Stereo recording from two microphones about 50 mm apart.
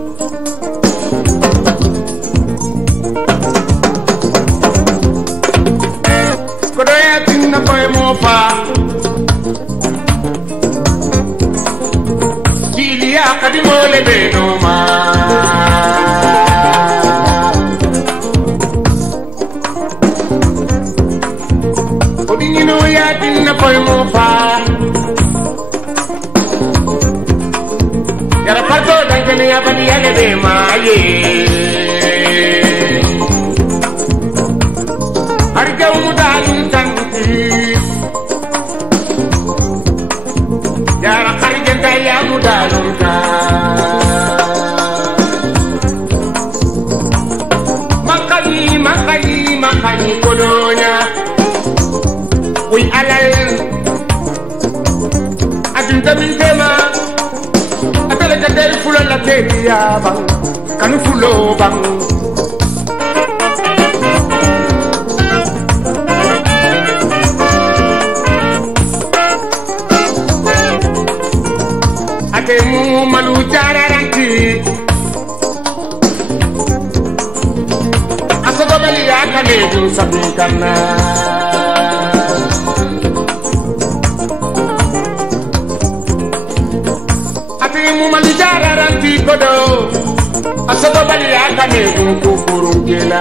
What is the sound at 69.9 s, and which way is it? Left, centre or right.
Music, right.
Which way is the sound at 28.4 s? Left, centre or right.
Right.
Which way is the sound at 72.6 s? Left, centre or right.
Right.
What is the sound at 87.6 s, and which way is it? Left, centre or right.
Music, right.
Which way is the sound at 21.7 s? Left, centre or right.
Right.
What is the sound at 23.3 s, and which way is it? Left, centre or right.
Music, right.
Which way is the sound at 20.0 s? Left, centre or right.
Right.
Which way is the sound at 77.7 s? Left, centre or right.
Right.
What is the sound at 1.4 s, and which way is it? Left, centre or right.
Music, right.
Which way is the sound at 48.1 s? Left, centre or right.
Right.